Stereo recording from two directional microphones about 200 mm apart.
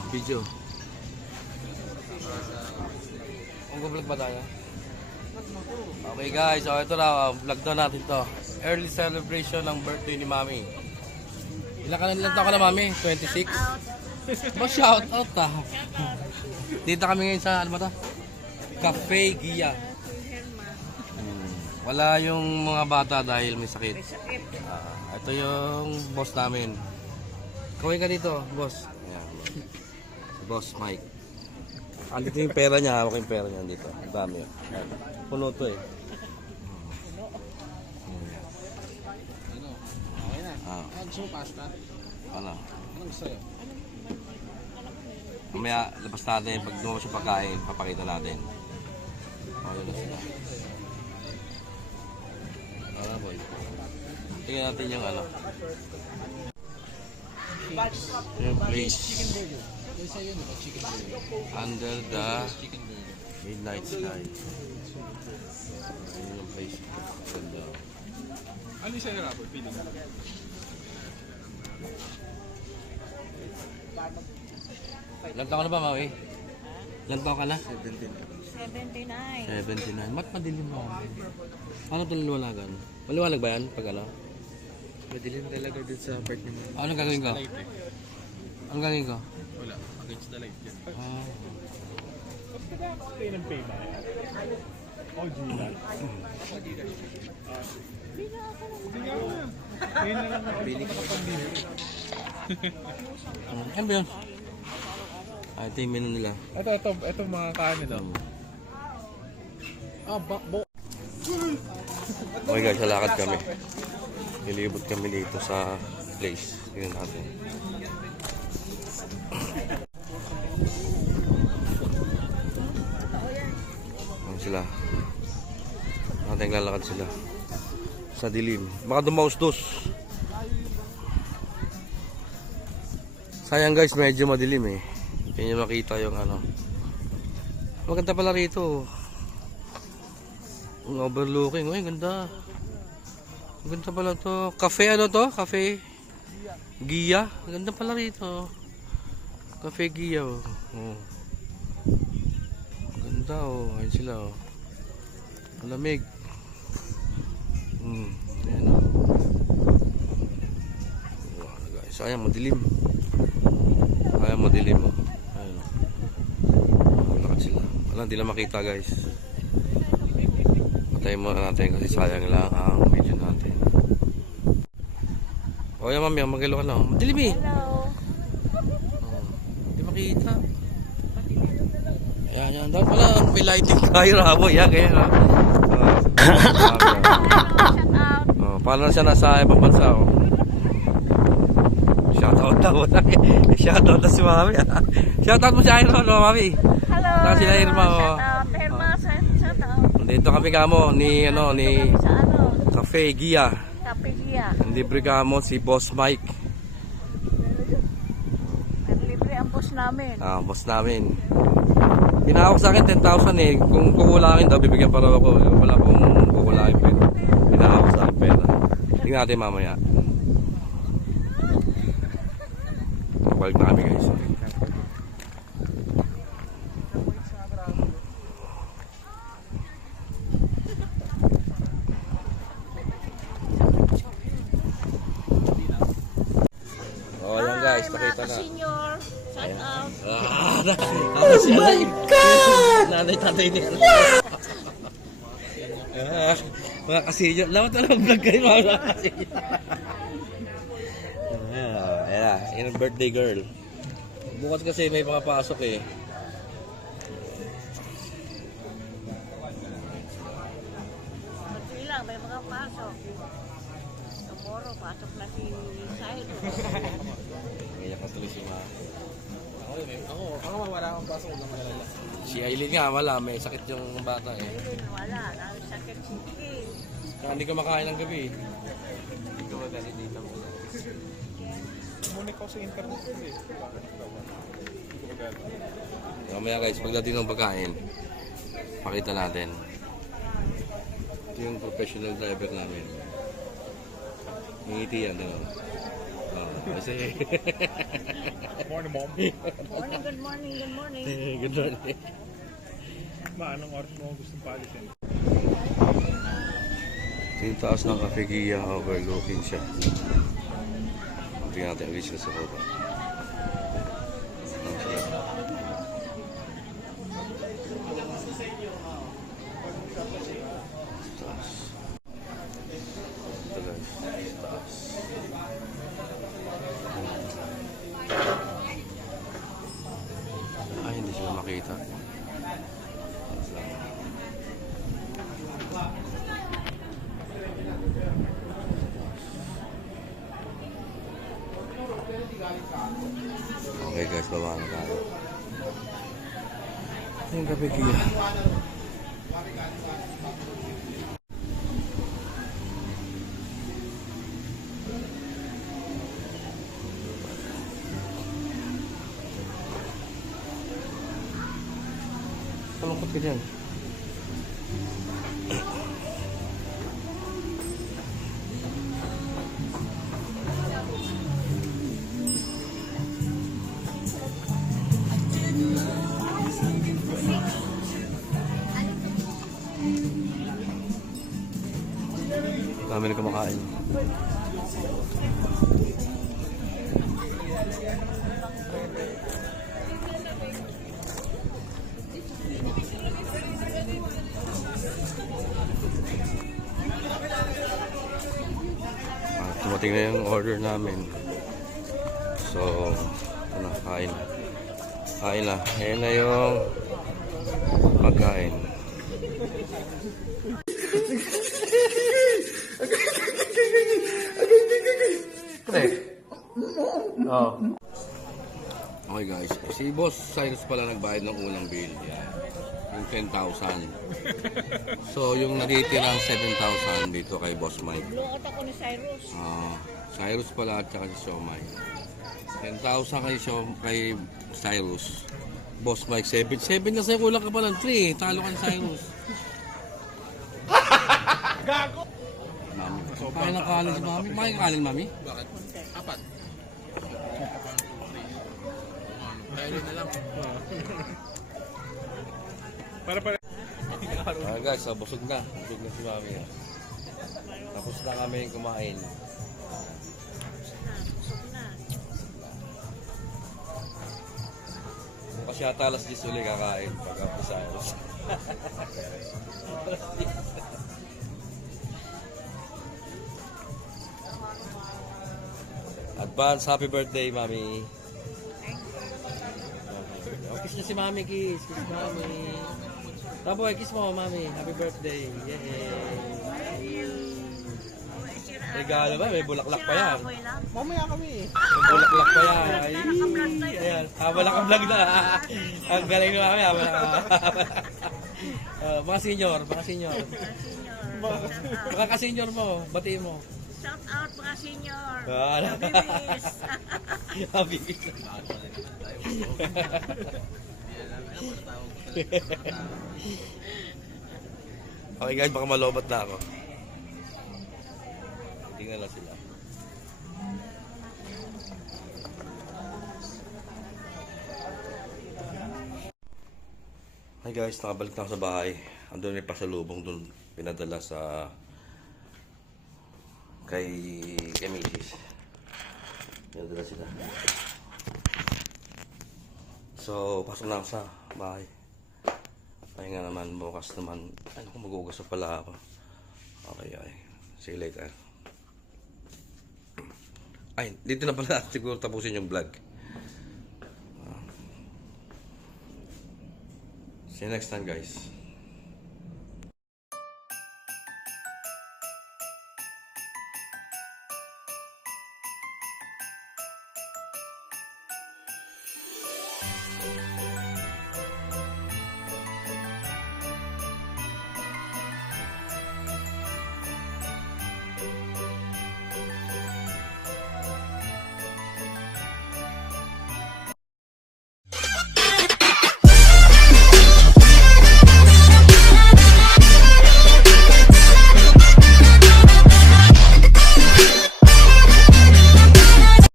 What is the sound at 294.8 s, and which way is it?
Speech, 40° left (ahead or behind).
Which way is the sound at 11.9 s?
25° left (ahead or behind).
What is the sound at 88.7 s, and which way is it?
A man's voice, 20° left (ahead or behind).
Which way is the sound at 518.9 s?
35° left (ahead or behind).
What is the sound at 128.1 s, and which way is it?
Speech, 20° right (ahead or behind).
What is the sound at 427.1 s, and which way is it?
Speech, 25° left (ahead or behind).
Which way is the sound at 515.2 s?
15° left (ahead or behind).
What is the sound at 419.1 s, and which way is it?
Speech, 15° left (ahead or behind).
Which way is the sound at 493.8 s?
35° left (ahead or behind).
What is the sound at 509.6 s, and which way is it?
Speech, 35° left (ahead or behind).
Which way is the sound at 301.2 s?
30° left (ahead or behind).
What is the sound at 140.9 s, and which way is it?
Speech, 5° right (ahead or behind).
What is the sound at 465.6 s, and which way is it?
A man's voice, 35° left (ahead or behind).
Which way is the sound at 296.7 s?
40° left (ahead or behind).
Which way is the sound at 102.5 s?
35° right (ahead or behind).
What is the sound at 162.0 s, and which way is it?
Speech, centre (ahead or behind).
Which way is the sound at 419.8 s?
35° left (ahead or behind).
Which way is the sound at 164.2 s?
Centre (ahead or behind).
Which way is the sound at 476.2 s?
25° left (ahead or behind).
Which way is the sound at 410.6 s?
Centre (ahead or behind).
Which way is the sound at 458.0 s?
35° left (ahead or behind).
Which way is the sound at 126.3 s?
5° right (ahead or behind).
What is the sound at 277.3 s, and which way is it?
A man's voice, 35° left (ahead or behind).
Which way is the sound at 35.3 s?
20° left (ahead or behind).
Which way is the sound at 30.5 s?
20° left (ahead or behind).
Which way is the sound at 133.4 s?
15° right (ahead or behind).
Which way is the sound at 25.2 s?
20° left (ahead or behind).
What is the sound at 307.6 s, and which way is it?
Speech, 5° right (ahead or behind).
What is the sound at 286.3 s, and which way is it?
A man's voice, 30° left (ahead or behind).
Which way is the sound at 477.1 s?
35° left (ahead or behind).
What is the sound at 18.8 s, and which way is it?
A man's voice, 40° left (ahead or behind).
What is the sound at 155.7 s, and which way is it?
Speech, centre (ahead or behind).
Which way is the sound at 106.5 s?
30° right (ahead or behind).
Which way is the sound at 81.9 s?
35° left (ahead or behind).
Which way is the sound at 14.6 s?
25° left (ahead or behind).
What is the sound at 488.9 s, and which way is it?
A man's voice, 35° left (ahead or behind).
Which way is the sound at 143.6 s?
Centre (ahead or behind).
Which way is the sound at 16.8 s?
Centre (ahead or behind).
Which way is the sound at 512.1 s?
30° left (ahead or behind).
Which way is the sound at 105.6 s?
35° left (ahead or behind).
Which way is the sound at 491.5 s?
Centre (ahead or behind).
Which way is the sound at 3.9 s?
25° left (ahead or behind).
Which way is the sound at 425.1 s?
20° left (ahead or behind).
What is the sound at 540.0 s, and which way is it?
Speech, centre (ahead or behind).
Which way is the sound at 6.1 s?
5° left (ahead or behind).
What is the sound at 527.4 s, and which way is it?
Speech, centre (ahead or behind).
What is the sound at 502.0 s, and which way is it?
Speech, 35° left (ahead or behind).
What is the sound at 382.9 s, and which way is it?
Speech, 5° right (ahead or behind).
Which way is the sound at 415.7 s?
Centre (ahead or behind).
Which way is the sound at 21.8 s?
15° left (ahead or behind).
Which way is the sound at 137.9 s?
Centre (ahead or behind).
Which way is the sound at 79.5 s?
40° left (ahead or behind).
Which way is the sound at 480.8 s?
35° left (ahead or behind).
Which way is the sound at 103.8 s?
25° left (ahead or behind).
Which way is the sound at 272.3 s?
25° left (ahead or behind).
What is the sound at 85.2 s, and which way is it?
A man's voice, 45° right (ahead or behind).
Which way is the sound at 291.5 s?
40° left (ahead or behind).